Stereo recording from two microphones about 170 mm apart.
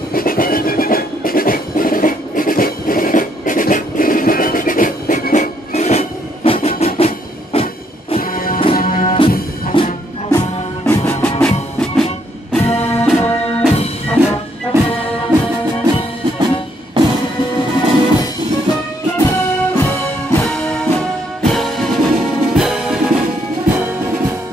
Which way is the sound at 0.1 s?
55° left (ahead or behind).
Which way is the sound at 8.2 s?
55° left (ahead or behind).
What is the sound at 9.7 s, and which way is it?
Music, 30° left (ahead or behind).